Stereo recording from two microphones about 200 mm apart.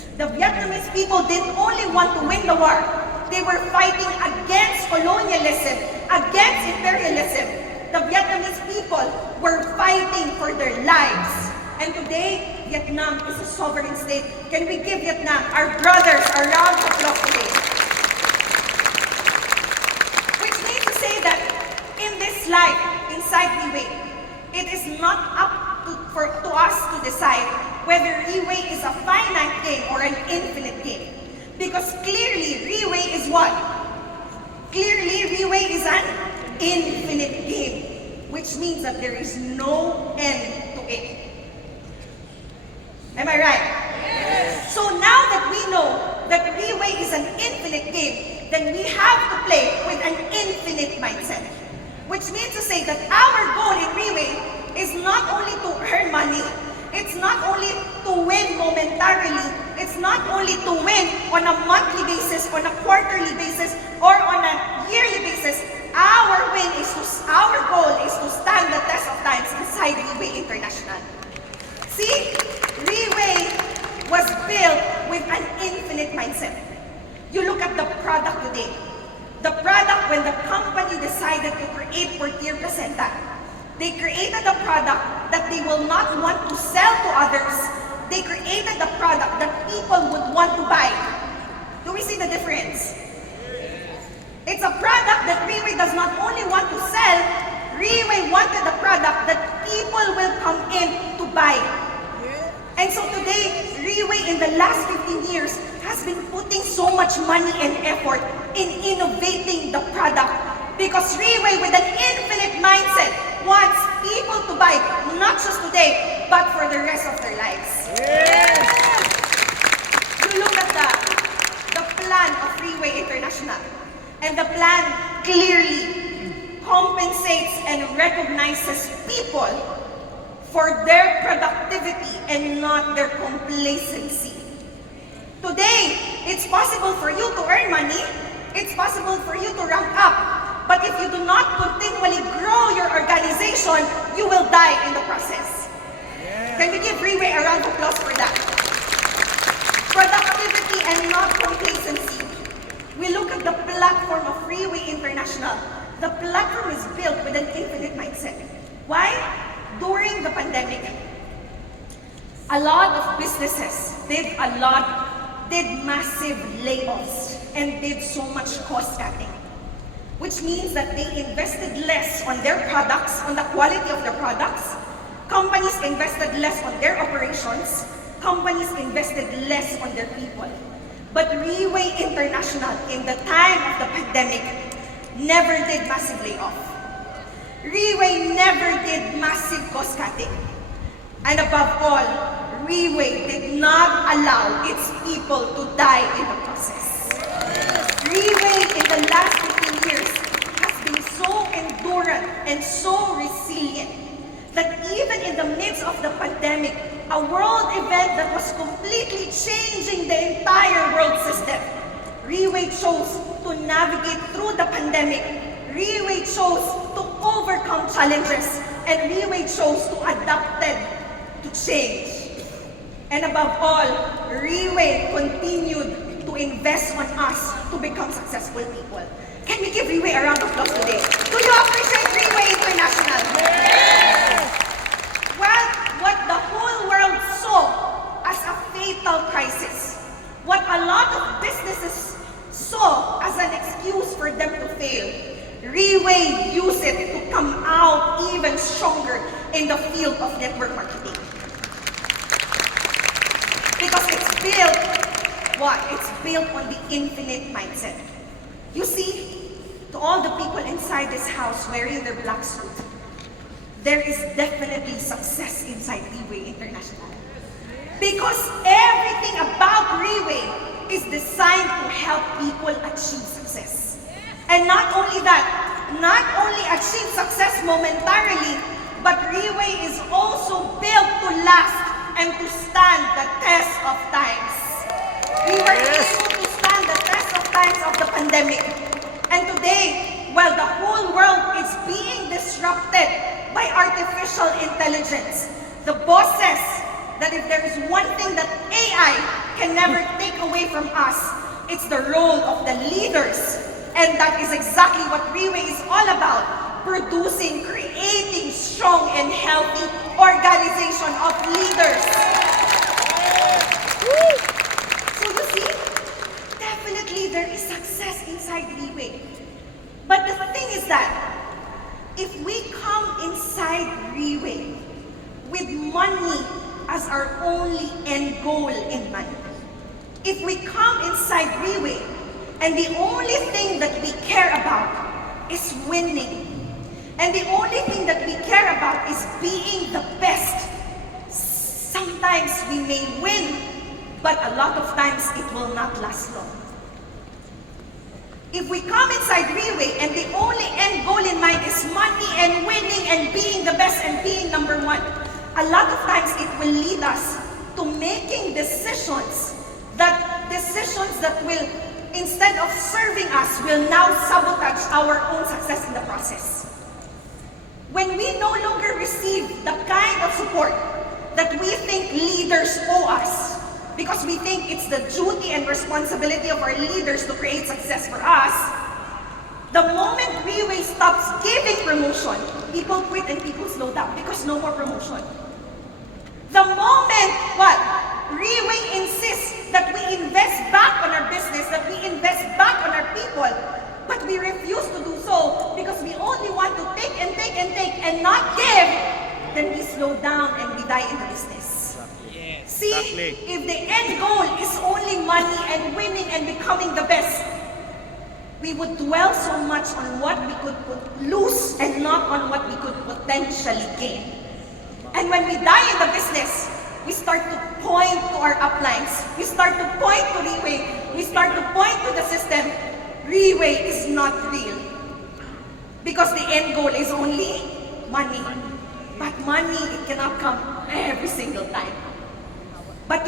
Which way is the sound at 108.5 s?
5° left (ahead or behind).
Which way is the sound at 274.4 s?
5° left (ahead or behind).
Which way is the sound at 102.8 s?
5° left (ahead or behind).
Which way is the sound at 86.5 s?
5° left (ahead or behind).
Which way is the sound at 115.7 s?
5° left (ahead or behind).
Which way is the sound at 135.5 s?
5° left (ahead or behind).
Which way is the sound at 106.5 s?
5° left (ahead or behind).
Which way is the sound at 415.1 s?
5° left (ahead or behind).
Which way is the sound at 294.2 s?
5° left (ahead or behind).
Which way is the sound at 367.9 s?
5° left (ahead or behind).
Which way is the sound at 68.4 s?
5° left (ahead or behind).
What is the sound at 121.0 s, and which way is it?
Applause, 55° right (ahead or behind).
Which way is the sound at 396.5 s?
5° left (ahead or behind).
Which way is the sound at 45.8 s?
10° left (ahead or behind).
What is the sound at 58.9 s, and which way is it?
A woman's voice, 5° left (ahead or behind).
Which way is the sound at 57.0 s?
5° left (ahead or behind).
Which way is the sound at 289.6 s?
5° left (ahead or behind).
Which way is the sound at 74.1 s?
5° left (ahead or behind).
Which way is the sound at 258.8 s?
5° left (ahead or behind).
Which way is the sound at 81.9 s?
10° left (ahead or behind).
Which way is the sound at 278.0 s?
5° left (ahead or behind).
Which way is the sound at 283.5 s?
5° left (ahead or behind).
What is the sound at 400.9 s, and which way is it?
A woman's voice, 5° left (ahead or behind).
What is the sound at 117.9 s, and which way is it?
Speech, 55° right (ahead or behind).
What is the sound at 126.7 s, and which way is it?
A woman's voice, 5° left (ahead or behind).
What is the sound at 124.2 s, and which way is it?
A woman's voice, 5° left (ahead or behind).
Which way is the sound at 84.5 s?
5° left (ahead or behind).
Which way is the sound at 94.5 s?
5° left (ahead or behind).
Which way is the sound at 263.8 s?
5° left (ahead or behind).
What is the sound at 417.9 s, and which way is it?
A woman's voice, 5° left (ahead or behind).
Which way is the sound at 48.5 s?
5° left (ahead or behind).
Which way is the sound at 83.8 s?
5° left (ahead or behind).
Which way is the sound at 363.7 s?
5° left (ahead or behind).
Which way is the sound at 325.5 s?
5° left (ahead or behind).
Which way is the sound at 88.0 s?
5° left (ahead or behind).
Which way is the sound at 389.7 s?
5° left (ahead or behind).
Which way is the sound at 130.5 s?
5° left (ahead or behind).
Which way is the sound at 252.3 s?
55° right (ahead or behind).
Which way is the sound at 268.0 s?
5° left (ahead or behind).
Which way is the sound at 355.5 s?
5° left (ahead or behind).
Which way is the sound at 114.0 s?
5° left (ahead or behind).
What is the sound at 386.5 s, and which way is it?
A woman's voice, 5° left (ahead or behind).